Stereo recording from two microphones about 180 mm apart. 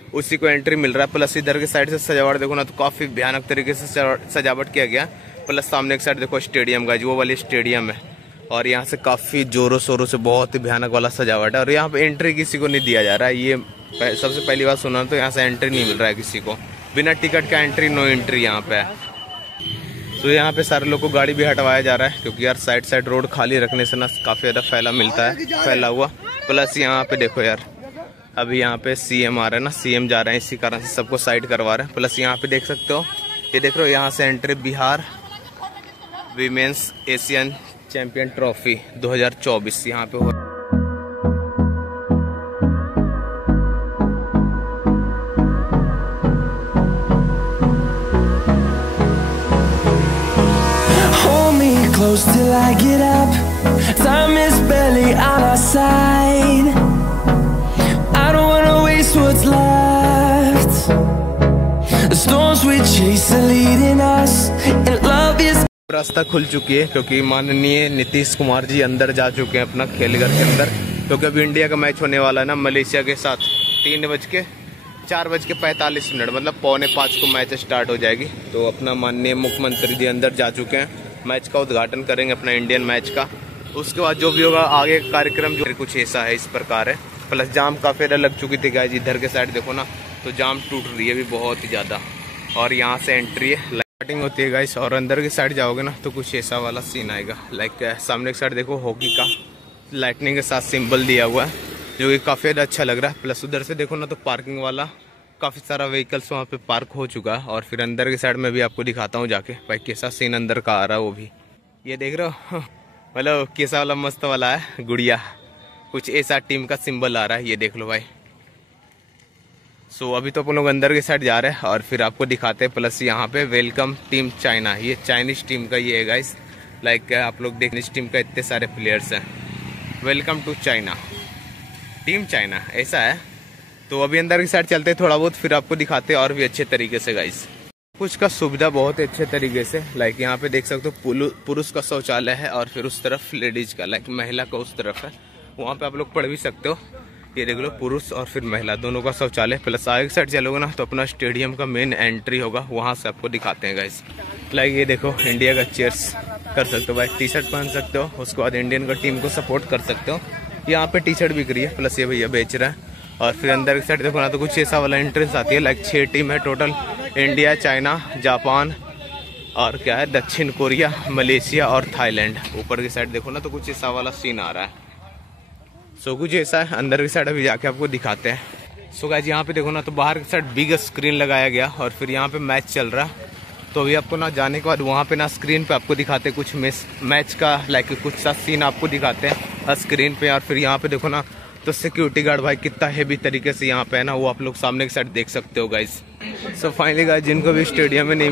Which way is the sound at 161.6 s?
10° right (ahead or behind).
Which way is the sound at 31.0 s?
10° left (ahead or behind).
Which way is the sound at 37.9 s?
25° left (ahead or behind).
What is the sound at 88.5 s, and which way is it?
Speech, 10° left (ahead or behind).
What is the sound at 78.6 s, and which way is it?
Speech, 35° left (ahead or behind).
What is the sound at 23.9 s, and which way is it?
Speech, 40° left (ahead or behind).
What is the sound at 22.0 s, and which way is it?
Speech, centre (ahead or behind).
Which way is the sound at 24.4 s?
15° left (ahead or behind).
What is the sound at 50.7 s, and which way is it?
Music, centre (ahead or behind).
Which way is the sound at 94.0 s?
5° left (ahead or behind).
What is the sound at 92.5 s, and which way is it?
Speech, 10° right (ahead or behind).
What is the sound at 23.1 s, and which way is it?
Speech, 15° left (ahead or behind).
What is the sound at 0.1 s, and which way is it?
Speech, centre (ahead or behind).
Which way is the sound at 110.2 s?
5° left (ahead or behind).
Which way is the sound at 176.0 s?
5° left (ahead or behind).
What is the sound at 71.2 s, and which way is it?
A man's voice, 20° left (ahead or behind).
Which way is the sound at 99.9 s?
Centre (ahead or behind).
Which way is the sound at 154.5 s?
5° left (ahead or behind).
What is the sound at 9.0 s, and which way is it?
Speech, 20° left (ahead or behind).